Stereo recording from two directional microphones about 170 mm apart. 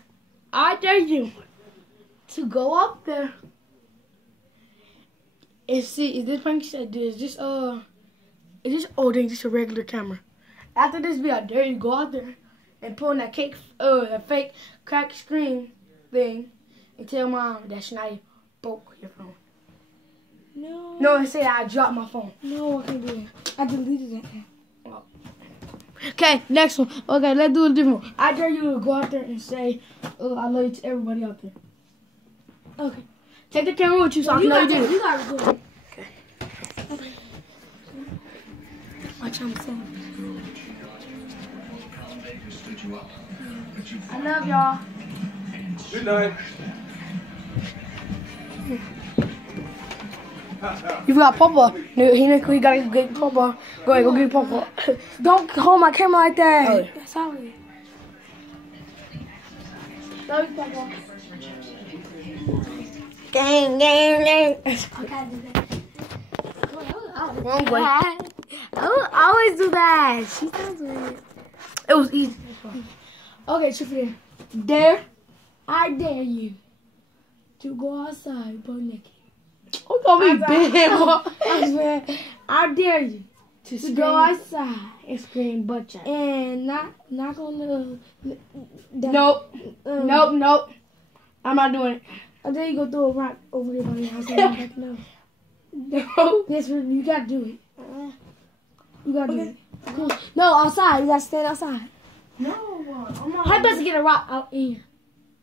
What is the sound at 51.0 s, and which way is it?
A woman's voice, 15° right (ahead or behind).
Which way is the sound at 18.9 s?
15° right (ahead or behind).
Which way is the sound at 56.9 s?
5° right (ahead or behind).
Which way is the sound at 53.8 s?
5° right (ahead or behind).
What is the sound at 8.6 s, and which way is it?
Speech, 20° right (ahead or behind).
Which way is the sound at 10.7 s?
15° right (ahead or behind).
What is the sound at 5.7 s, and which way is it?
A woman's voice, 35° right (ahead or behind).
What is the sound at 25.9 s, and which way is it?
A woman's voice, centre (ahead or behind).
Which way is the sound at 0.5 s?
10° right (ahead or behind).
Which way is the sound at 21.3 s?
20° right (ahead or behind).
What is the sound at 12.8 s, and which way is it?
A woman's voice, 20° right (ahead or behind).